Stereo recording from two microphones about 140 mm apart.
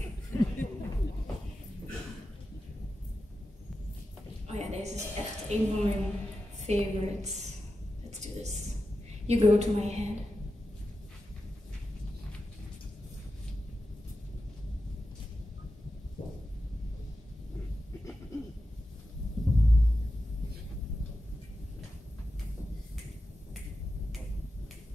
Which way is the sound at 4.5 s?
50° right (ahead or behind).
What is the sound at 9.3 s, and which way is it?
A woman's voice, 55° right (ahead or behind).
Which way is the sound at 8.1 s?
50° right (ahead or behind).